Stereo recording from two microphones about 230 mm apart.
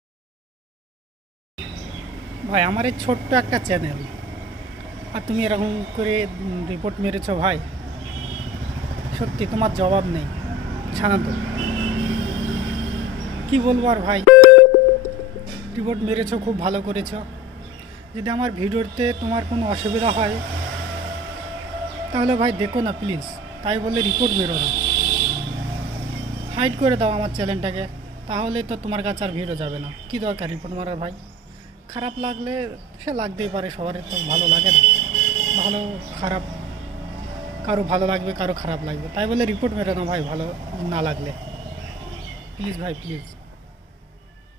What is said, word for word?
ভাই আমার এই ছোট্ট একটা চ্যানেল আর তুমি এরকম করে রিপোর্ট মেরেছো ভাই, সত্যি তোমার জবাব নেই। শান্ত কি বলবো আর ভাই, রিপোর্ট মেরেছো, খুব ভালো করেছো। যদি আমার ভিডিওতে তোমার কোনো অসুবিধা হয় তাহলে ভাই দেখো না প্লিজ, তাই বলে রিপোর্ট মেরো না, হাইড করে দাও আমার চ্যানেলটাকে, তাহলে তো তোমার কাছে আর ভিডিও যাবে না। কি দরকার রিপোর্ট মারার ভাই? খারাপ লাগলে সে লাগতেই পারে, সবার তো ভালো লাগে না, ভালো খারাপ কারো ভালো লাগবে কারো খারাপ লাগবে, তাই বলে রিপোর্ট মেরো না ভাই ভালো না লাগলে, প্লিজ ভাই প্লিজ।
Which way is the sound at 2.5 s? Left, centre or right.
Right.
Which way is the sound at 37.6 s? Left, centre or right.
Right.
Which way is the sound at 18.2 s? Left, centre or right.
Right.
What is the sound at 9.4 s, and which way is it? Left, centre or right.
Speech, right.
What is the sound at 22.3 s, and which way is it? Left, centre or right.
A woman's voice, right.